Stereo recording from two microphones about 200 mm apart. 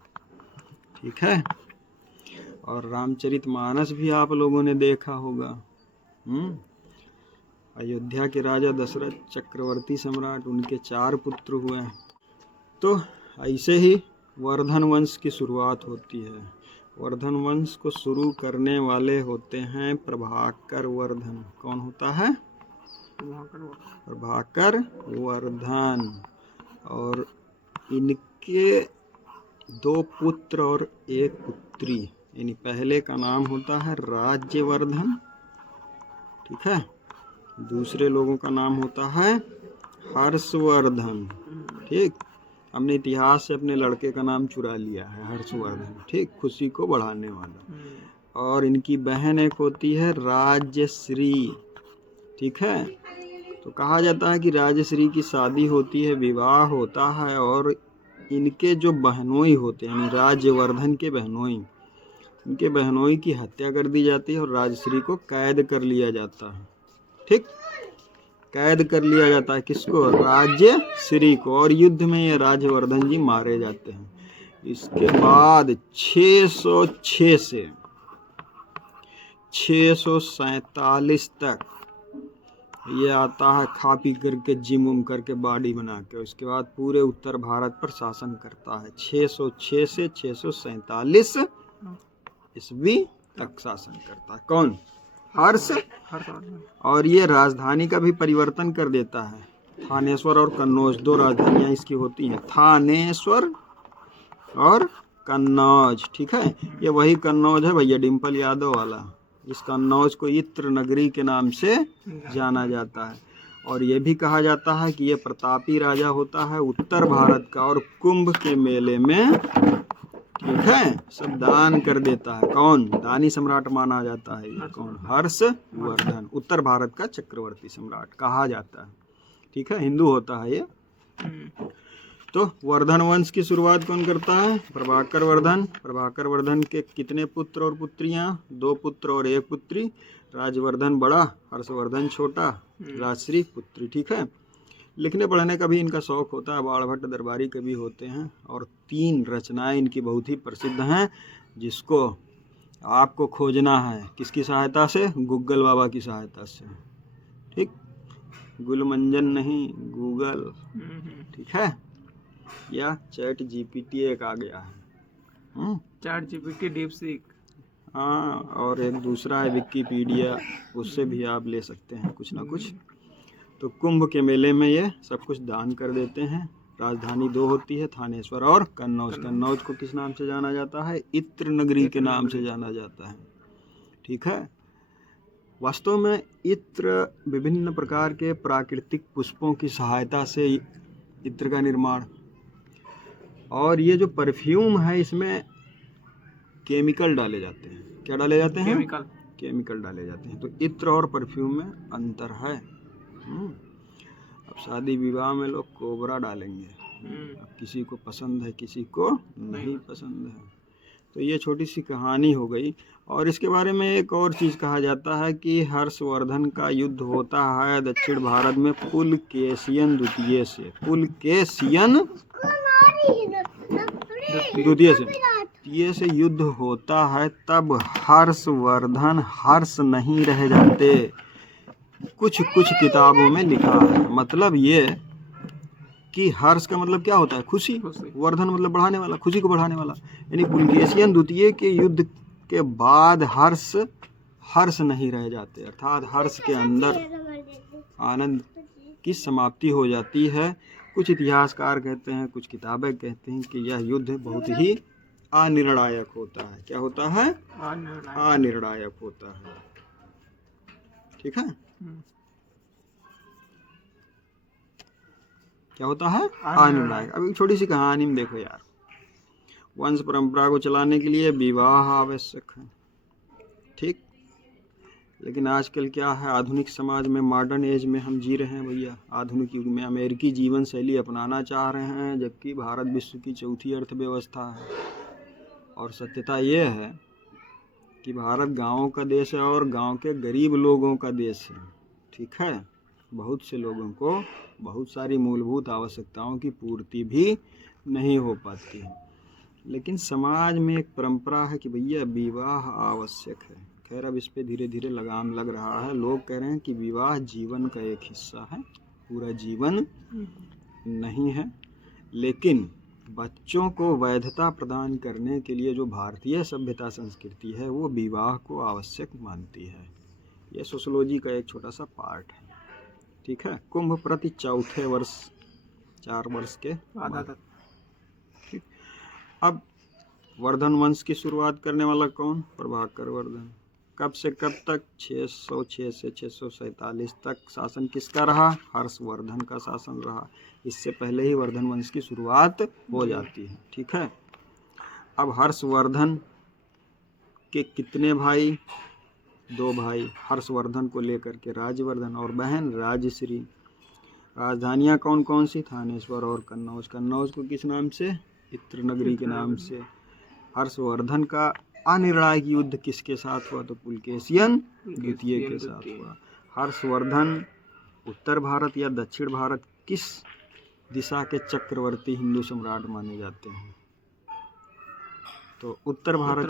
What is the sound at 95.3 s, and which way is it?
Speech, 15° left (ahead or behind).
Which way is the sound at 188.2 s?
20° left (ahead or behind).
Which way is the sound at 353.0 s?
25° left (ahead or behind).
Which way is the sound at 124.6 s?
10° left (ahead or behind).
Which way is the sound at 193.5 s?
20° left (ahead or behind).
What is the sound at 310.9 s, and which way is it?
Speech, 30° left (ahead or behind).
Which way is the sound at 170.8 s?
25° left (ahead or behind).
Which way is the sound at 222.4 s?
45° right (ahead or behind).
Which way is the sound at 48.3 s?
25° left (ahead or behind).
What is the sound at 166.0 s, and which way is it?
Speech, 10° left (ahead or behind).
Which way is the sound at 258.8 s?
30° left (ahead or behind).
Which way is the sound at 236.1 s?
25° left (ahead or behind).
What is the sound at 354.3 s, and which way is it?
A man's voice, 25° left (ahead or behind).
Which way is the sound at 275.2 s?
25° left (ahead or behind).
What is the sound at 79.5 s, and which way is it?
Speech, 30° left (ahead or behind).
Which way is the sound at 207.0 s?
10° left (ahead or behind).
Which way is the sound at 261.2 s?
30° left (ahead or behind).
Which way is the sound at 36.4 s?
30° left (ahead or behind).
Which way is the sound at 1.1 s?
45° left (ahead or behind).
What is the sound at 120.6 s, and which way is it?
Speech, 30° left (ahead or behind).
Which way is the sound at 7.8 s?
30° left (ahead or behind).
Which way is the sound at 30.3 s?
30° left (ahead or behind).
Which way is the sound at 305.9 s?
30° left (ahead or behind).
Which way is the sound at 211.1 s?
35° left (ahead or behind).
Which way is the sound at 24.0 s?
30° left (ahead or behind).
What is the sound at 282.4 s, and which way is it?
Speech, 20° left (ahead or behind).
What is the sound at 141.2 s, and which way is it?
Speech, 25° left (ahead or behind).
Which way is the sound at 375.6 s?
20° left (ahead or behind).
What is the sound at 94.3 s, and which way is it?
Music, 25° left (ahead or behind).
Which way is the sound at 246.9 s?
75° left (ahead or behind).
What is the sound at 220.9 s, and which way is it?
Speech, 25° left (ahead or behind).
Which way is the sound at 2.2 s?
30° left (ahead or behind).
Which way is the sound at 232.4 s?
45° right (ahead or behind).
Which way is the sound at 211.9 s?
30° left (ahead or behind).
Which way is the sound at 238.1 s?
20° left (ahead or behind).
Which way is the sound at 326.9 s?
15° left (ahead or behind).